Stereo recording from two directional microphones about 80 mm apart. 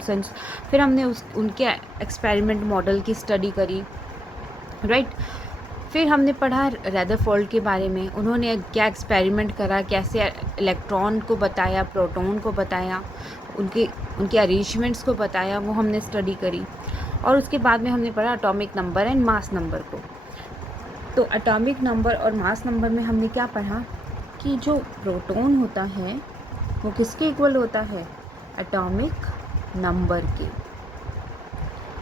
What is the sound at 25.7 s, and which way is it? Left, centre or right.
A woman's voice, right.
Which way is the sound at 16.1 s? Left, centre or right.
Centre.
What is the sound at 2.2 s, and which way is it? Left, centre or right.
A woman's voice, centre.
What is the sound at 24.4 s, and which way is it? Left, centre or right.
Speech, right.